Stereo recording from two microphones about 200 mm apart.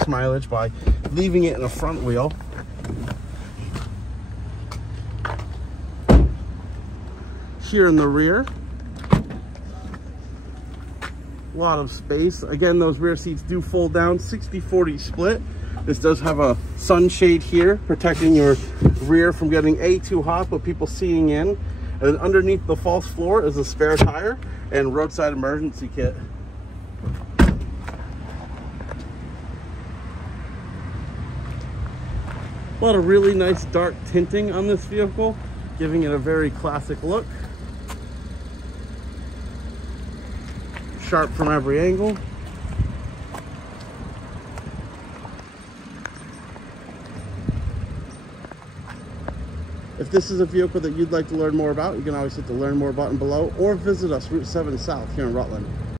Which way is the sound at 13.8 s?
80° right.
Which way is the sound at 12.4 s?
15° right (ahead or behind).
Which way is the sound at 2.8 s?
Centre (ahead or behind).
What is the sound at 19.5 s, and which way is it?
Speech, 10° left (ahead or behind).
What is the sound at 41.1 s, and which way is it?
Speech, centre (ahead or behind).